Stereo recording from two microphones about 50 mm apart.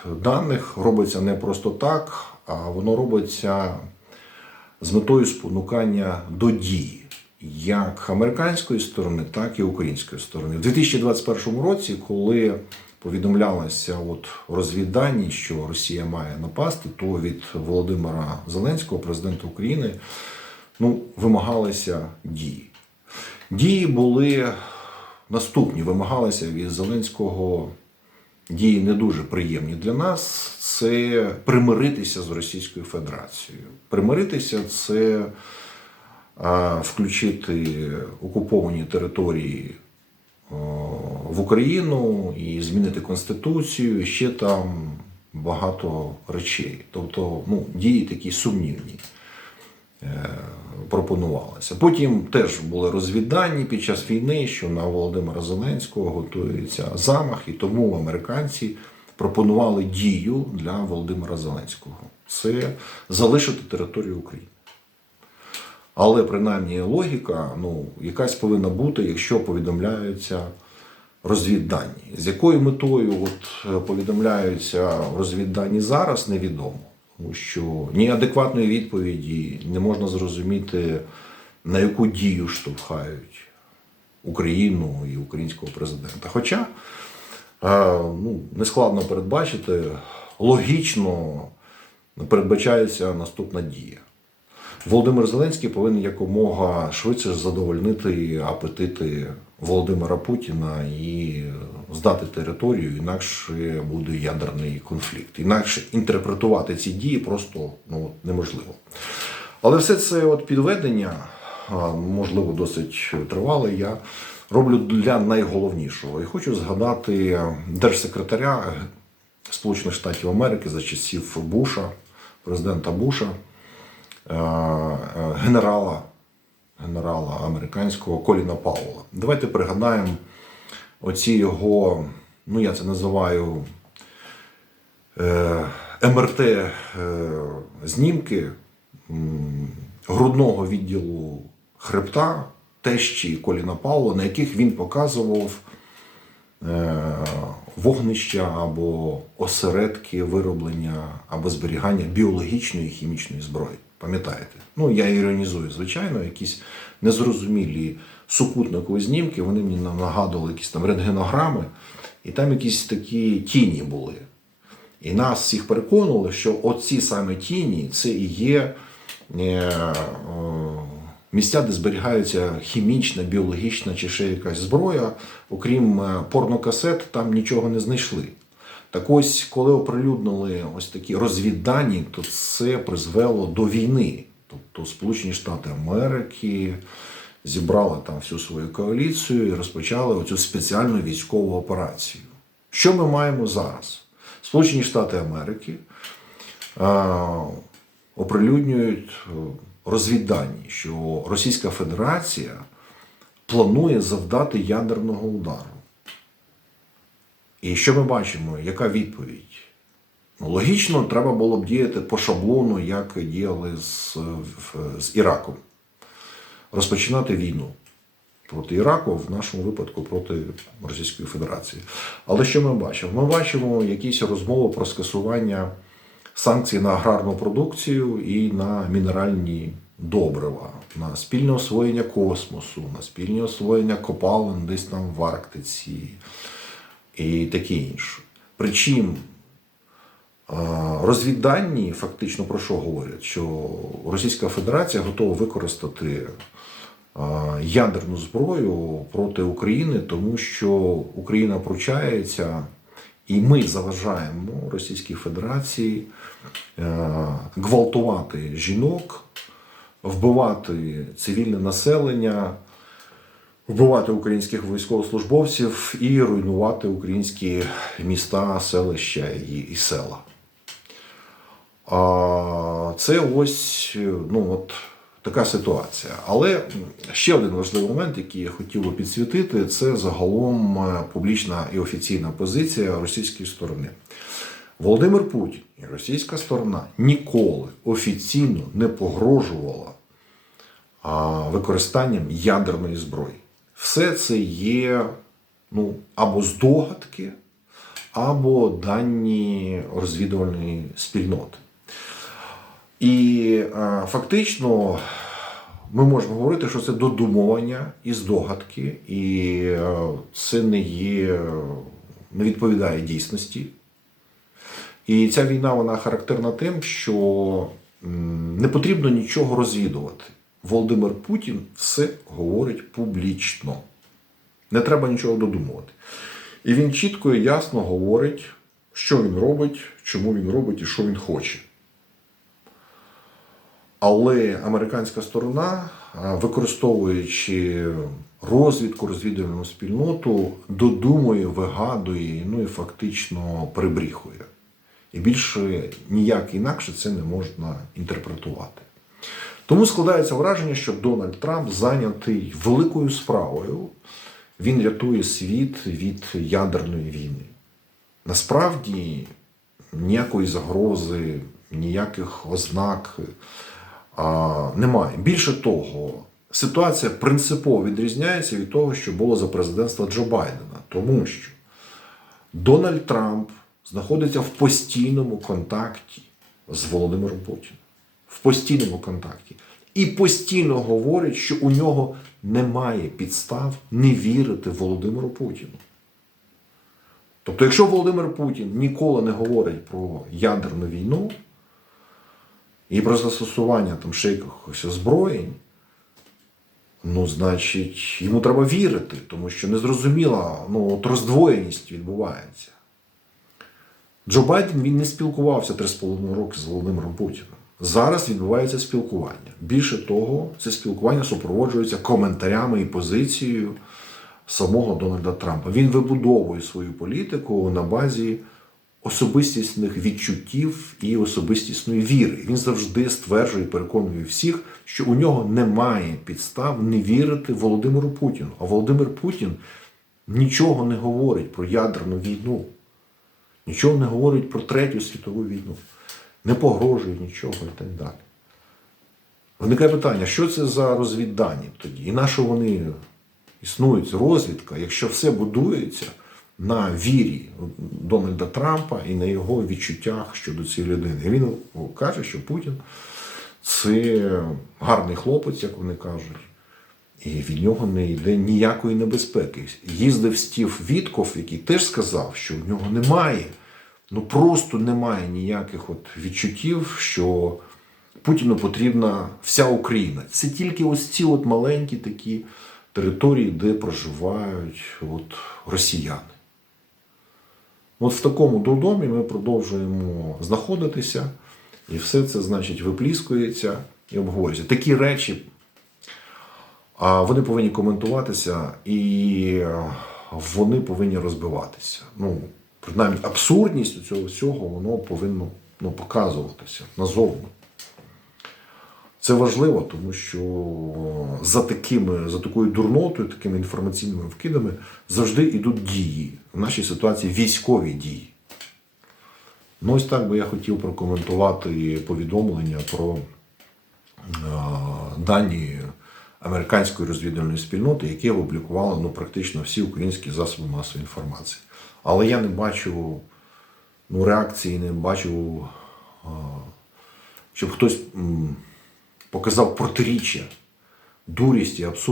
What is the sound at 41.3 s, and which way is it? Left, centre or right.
Speech, left.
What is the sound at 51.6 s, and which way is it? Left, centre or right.
Speech, left.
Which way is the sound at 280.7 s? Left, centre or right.
Left.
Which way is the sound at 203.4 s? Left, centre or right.
Left.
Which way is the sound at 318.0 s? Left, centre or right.
Left.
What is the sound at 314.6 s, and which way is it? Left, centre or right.
Speech, left.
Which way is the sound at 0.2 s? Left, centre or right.
Left.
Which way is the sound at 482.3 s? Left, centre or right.
Left.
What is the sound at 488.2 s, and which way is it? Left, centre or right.
Speech, left.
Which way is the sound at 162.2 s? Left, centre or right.
Centre.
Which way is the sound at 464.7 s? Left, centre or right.
Centre.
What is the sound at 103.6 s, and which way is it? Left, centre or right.
Speech, left.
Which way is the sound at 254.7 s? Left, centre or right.
Left.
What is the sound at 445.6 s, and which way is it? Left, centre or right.
Speech, left.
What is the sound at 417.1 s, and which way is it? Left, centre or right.
Speech, left.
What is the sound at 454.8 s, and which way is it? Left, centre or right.
Speech, left.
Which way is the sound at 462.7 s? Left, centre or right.
Left.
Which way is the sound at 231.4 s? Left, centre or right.
Left.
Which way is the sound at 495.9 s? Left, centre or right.
Left.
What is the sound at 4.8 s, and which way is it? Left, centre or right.
Speech, left.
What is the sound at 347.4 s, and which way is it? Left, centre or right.
Speech, left.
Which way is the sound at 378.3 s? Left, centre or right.
Left.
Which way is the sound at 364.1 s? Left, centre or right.
Left.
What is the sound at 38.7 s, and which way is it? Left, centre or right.
Speech, left.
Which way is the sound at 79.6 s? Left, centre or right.
Left.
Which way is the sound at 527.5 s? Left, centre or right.
Left.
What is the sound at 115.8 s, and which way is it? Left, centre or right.
Speech, left.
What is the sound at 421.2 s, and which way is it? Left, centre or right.
Speech, left.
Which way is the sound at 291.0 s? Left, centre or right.
Left.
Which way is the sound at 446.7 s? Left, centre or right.
Left.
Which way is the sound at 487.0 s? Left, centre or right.
Left.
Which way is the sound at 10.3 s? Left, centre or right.
Left.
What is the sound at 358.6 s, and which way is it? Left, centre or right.
Speech, left.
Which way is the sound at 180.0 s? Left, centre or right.
Left.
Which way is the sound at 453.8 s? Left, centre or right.
Centre.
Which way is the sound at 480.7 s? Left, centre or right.
Left.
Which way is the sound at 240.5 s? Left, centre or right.
Left.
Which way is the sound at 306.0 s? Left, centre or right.
Left.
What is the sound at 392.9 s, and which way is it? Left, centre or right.
Speech, left.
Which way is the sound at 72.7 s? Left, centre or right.
Left.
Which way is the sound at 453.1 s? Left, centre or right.
Left.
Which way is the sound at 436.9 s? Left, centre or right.
Left.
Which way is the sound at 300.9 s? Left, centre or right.
Left.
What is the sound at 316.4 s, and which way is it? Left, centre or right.
Speech, centre.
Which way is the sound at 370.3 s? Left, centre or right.
Left.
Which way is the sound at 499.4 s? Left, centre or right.
Left.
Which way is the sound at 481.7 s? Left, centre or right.
Left.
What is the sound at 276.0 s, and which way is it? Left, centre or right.
Mantra, left.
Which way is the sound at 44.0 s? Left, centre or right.
Left.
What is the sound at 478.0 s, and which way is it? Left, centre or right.
Speech, left.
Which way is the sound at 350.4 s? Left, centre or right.
Left.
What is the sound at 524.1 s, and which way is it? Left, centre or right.
Speech, left.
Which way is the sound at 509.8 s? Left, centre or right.
Left.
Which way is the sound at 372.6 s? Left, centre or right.
Left.